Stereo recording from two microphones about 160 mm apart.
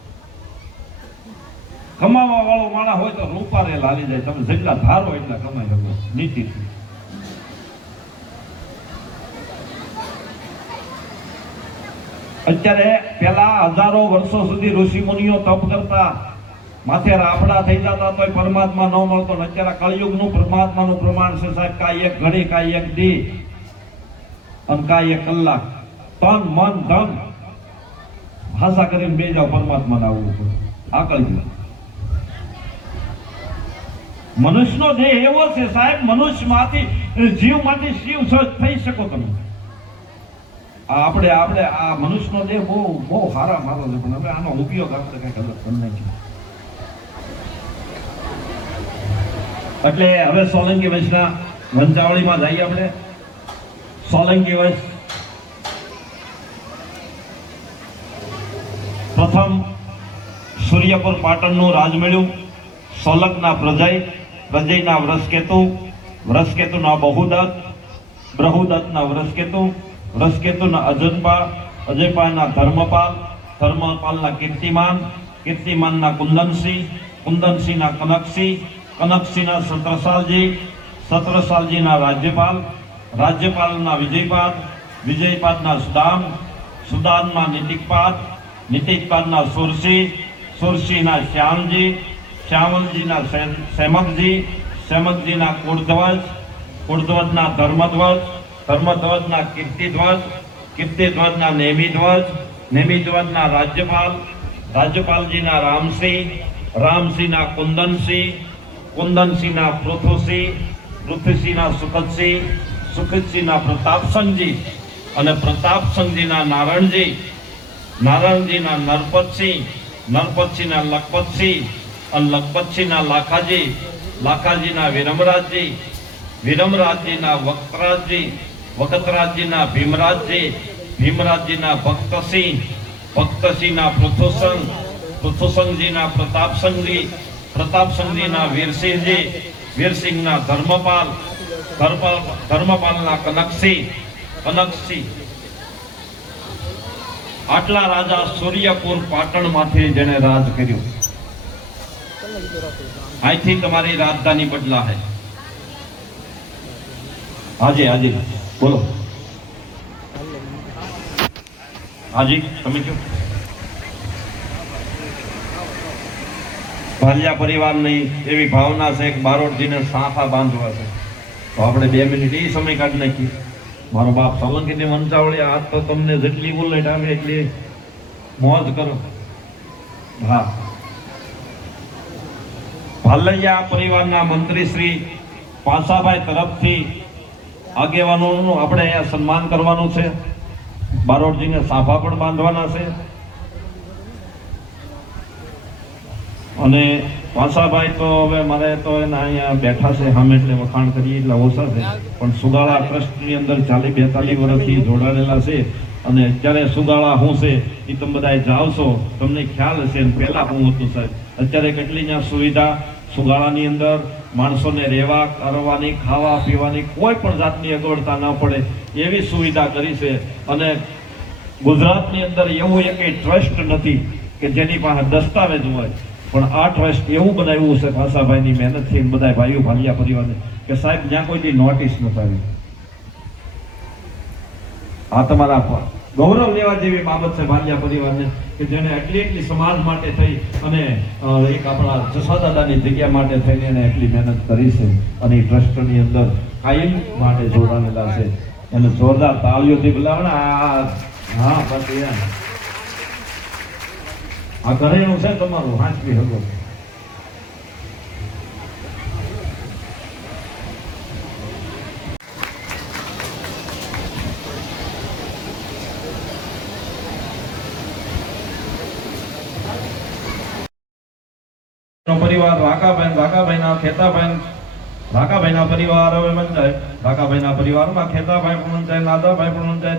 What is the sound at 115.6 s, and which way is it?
A man's voice, 65° right (ahead or behind).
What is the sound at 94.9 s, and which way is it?
A man's voice, 40° right (ahead or behind).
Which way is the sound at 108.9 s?
35° right (ahead or behind).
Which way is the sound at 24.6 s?
60° right (ahead or behind).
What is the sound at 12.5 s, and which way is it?
A man's voice, 60° right (ahead or behind).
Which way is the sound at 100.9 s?
65° right (ahead or behind).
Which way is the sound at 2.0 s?
65° right (ahead or behind).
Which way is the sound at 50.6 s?
60° right (ahead or behind).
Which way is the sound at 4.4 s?
60° right (ahead or behind).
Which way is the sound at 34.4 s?
55° right (ahead or behind).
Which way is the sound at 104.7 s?
55° right (ahead or behind).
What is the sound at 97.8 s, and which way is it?
A man's voice, 35° right (ahead or behind).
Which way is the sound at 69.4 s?
45° right (ahead or behind).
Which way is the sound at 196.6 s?
40° right (ahead or behind).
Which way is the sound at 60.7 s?
45° right (ahead or behind).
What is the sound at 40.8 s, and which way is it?
A man's voice, 60° right (ahead or behind).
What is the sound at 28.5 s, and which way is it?
A man's voice, 60° right (ahead or behind).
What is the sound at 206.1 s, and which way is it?
Speech, 35° right (ahead or behind).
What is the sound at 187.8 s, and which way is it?
A man's voice, 50° right (ahead or behind).